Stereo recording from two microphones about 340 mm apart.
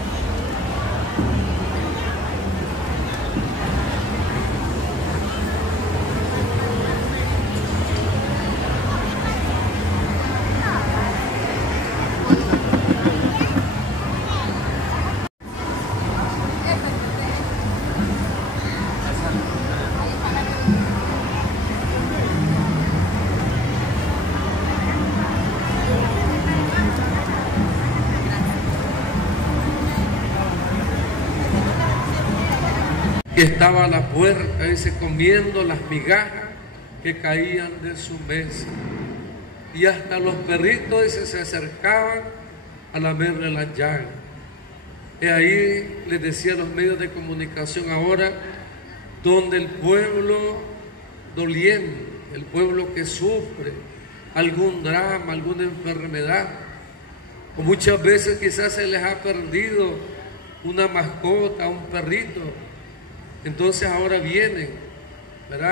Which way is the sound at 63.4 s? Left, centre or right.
Left.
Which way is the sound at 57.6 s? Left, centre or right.
Left.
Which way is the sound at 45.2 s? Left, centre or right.
Left.